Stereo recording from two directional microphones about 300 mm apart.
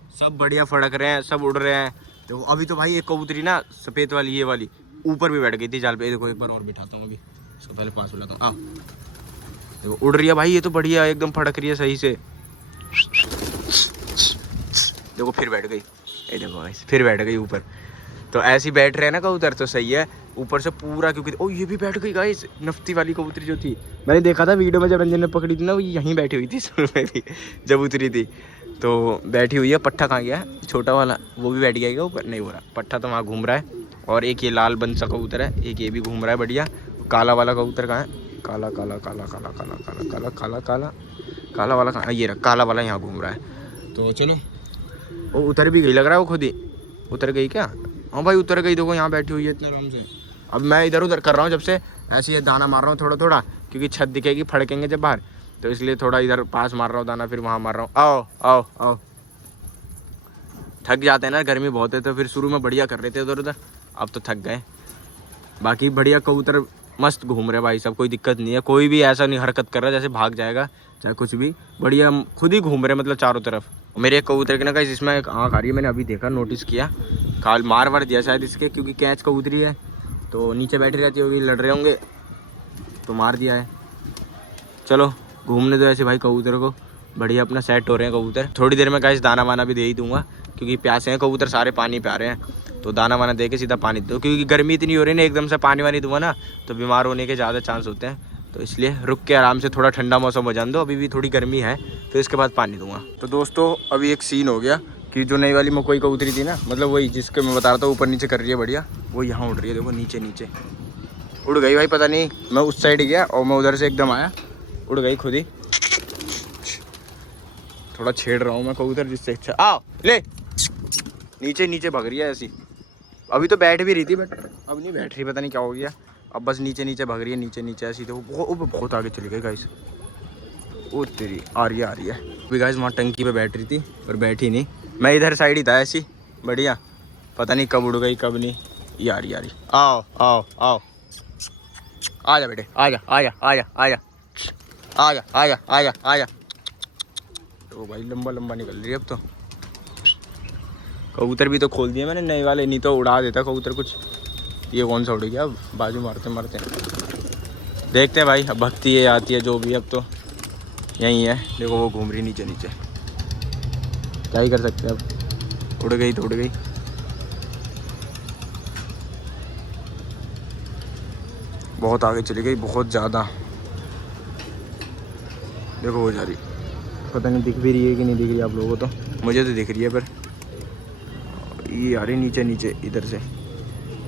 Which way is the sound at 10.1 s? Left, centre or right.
Centre.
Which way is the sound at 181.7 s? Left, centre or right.
Centre.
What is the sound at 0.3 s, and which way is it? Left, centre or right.
Speech, centre.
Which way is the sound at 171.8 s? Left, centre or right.
Centre.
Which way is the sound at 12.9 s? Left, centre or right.
Centre.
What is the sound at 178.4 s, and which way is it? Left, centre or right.
Speech, centre.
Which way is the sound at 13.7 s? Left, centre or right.
Centre.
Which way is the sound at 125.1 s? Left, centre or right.
Centre.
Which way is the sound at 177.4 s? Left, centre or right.
Centre.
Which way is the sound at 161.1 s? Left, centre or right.
Centre.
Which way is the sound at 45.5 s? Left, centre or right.
Centre.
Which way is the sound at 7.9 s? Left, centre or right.
Centre.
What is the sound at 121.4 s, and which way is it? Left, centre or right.
Speech, centre.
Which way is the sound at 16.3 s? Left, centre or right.
Centre.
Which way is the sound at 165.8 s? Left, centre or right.
Centre.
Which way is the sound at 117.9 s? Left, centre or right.
Centre.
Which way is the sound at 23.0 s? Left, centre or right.
Centre.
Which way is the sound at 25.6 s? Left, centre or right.
Centre.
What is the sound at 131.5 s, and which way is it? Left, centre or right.
Speech, centre.